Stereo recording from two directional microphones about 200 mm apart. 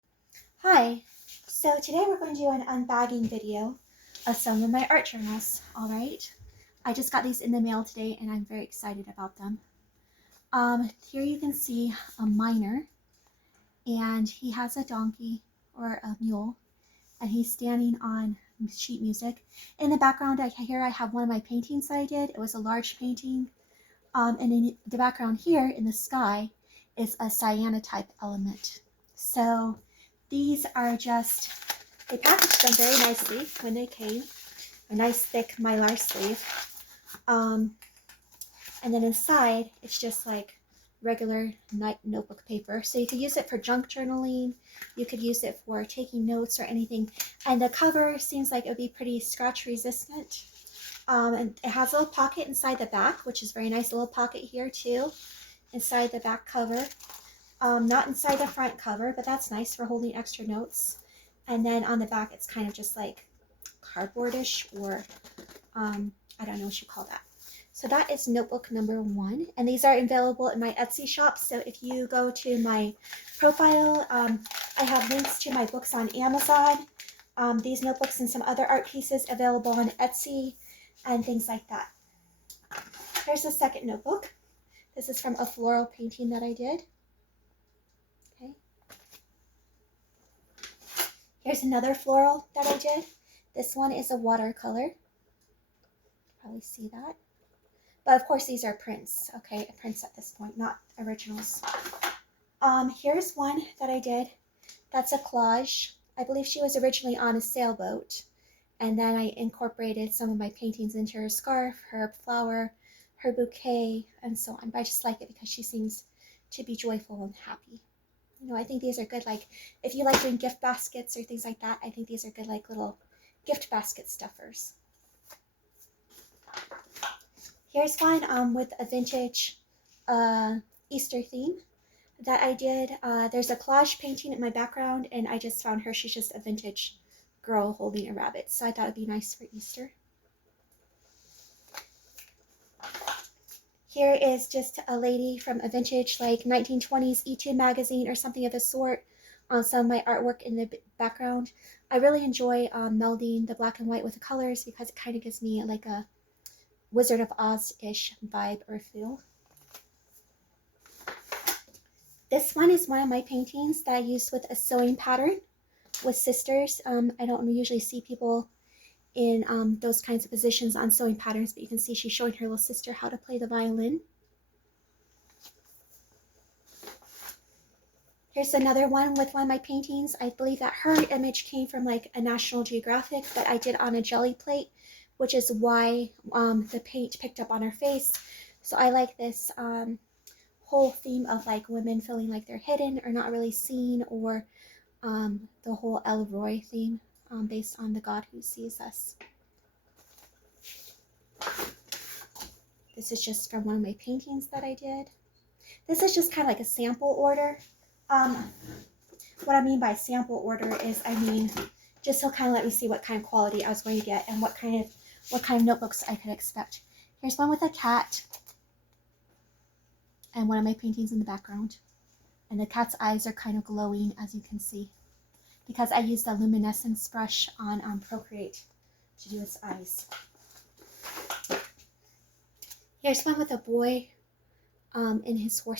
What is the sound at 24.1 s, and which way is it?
Speech, 20° right (ahead or behind).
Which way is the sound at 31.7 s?
15° left (ahead or behind).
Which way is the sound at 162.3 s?
35° right (ahead or behind).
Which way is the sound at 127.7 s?
35° right (ahead or behind).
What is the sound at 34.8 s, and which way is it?
Speech, 40° right (ahead or behind).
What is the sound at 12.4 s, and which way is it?
Speech, 20° right (ahead or behind).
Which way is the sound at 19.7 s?
15° right (ahead or behind).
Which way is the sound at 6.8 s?
15° right (ahead or behind).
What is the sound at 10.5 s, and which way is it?
Speech, 20° right (ahead or behind).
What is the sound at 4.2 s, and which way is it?
Speech, 40° right (ahead or behind).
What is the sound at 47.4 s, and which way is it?
A woman's voice, 35° right (ahead or behind).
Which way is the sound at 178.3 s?
40° right (ahead or behind).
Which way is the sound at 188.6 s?
45° right (ahead or behind).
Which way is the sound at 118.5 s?
45° right (ahead or behind).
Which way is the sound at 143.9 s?
40° right (ahead or behind).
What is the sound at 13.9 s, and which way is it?
Speech, 20° right (ahead or behind).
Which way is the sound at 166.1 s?
40° right (ahead or behind).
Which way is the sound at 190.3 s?
45° right (ahead or behind).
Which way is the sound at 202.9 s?
40° right (ahead or behind).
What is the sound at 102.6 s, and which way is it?
A woman's voice, 40° right (ahead or behind).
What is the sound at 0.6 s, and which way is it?
A child's voice, 40° right (ahead or behind).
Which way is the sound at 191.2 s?
40° right (ahead or behind).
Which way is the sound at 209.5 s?
40° right (ahead or behind).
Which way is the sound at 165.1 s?
40° right (ahead or behind).